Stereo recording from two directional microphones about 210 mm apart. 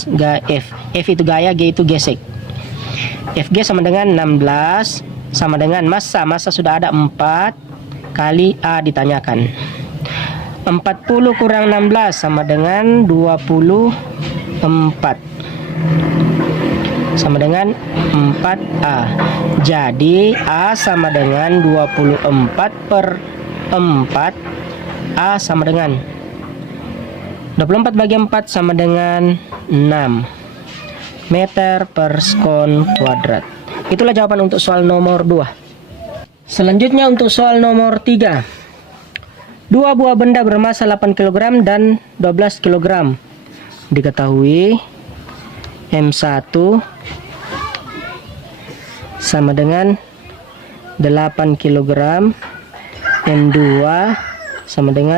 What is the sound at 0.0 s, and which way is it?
A man's voice, 40° right (ahead or behind).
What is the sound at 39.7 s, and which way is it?
A man's voice, 45° right (ahead or behind).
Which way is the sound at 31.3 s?
40° right (ahead or behind).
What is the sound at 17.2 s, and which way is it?
A man's voice, 40° right (ahead or behind).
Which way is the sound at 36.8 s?
50° right (ahead or behind).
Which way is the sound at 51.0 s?
45° right (ahead or behind).